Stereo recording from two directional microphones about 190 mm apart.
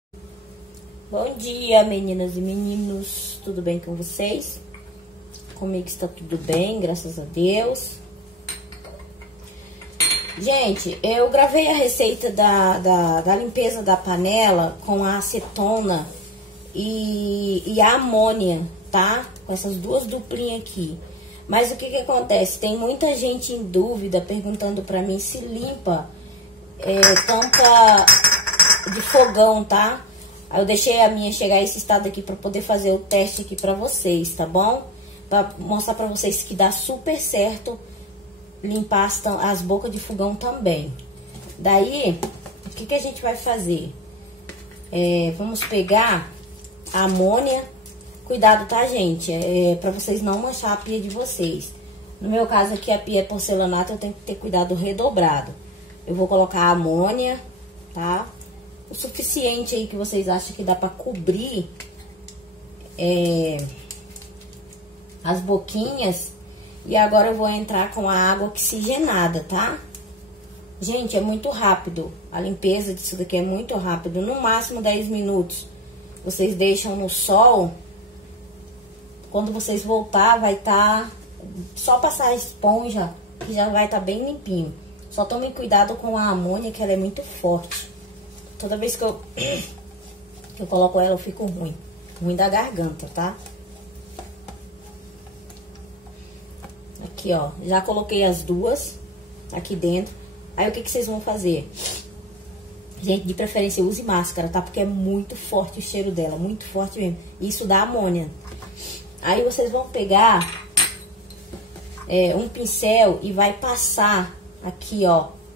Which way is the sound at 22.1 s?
40° left (ahead or behind).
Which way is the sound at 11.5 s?
45° left (ahead or behind).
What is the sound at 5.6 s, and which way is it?
A woman's voice, 45° left (ahead or behind).